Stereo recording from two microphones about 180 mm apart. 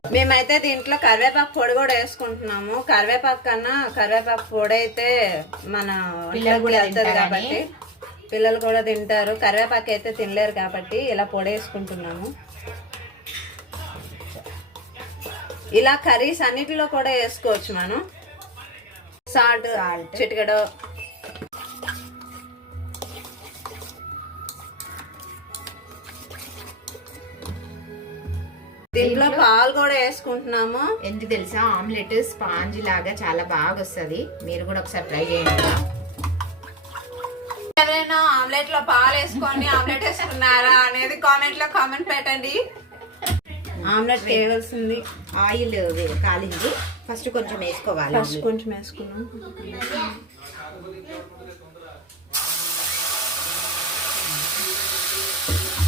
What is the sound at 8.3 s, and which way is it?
A woman's voice, 60° left (ahead or behind).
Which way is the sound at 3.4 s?
60° left (ahead or behind).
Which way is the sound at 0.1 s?
55° left (ahead or behind).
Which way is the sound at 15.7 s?
50° left (ahead or behind).